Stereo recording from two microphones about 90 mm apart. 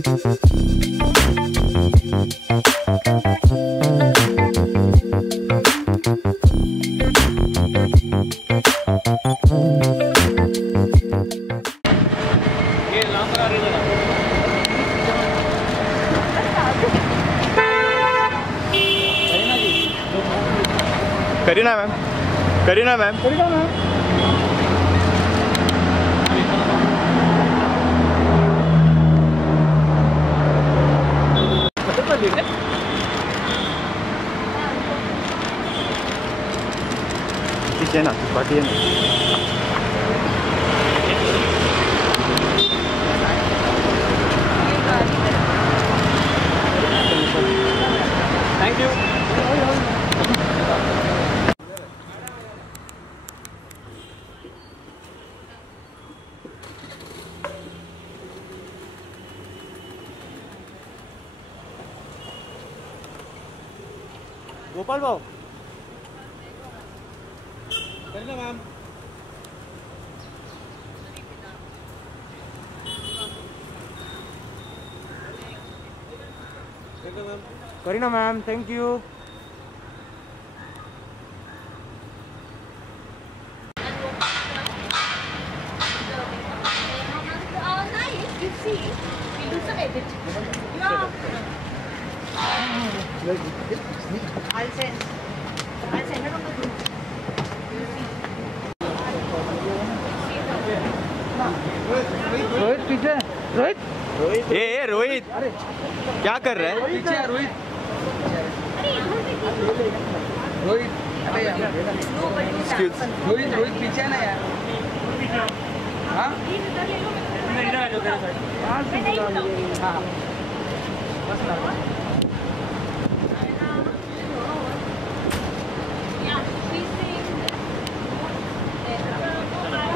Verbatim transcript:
Kareena ma'am, Kareena ma'am, Kareena ma'am. पीछे ना, बाकी है ना। Thank you. गोपाल भाव, Kareena ma'am, Kareena ma'am, thank you. I'll send. I'll send it on the group. Rohit पीछे, रोहित, रोहित, ए ए रोहित, क्या कर रहा है? पीछे रोहित, रोहित, अरे यार, रोहित, रोहित पीछे ना यार, हाँ? इधर आ जाओ साइड, हाँ, बस ना।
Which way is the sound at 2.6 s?
Centre (ahead or behind).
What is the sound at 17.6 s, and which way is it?
Vehicle, 5° right (ahead or behind).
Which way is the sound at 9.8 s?
Centre (ahead or behind).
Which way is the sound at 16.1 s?
Centre (ahead or behind).